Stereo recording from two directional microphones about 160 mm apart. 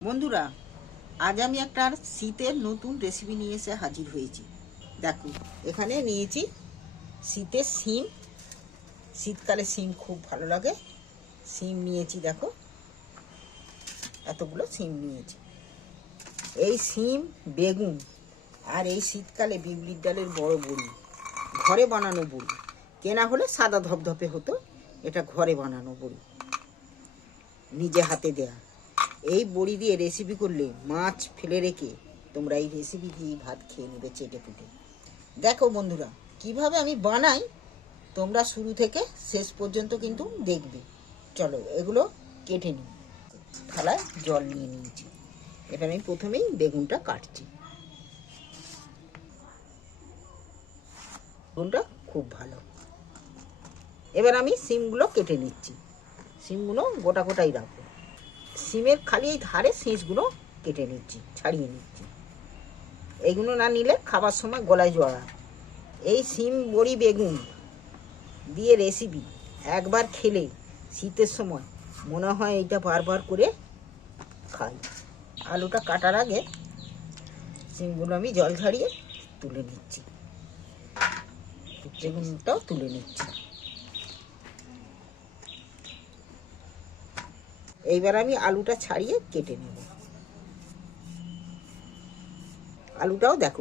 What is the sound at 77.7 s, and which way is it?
A woman's voice, 10° right (ahead or behind).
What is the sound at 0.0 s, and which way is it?
Speech, 15° right (ahead or behind).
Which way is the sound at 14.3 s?
15° right (ahead or behind).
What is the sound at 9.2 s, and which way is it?
Speech, 40° right (ahead or behind).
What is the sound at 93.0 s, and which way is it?
A woman's voice, 15° right (ahead or behind).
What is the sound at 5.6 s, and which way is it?
Speech, 35° right (ahead or behind).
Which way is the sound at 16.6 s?
10° right (ahead or behind).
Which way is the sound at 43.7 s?
5° right (ahead or behind).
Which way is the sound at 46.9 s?
20° right (ahead or behind).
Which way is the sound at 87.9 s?
5° right (ahead or behind).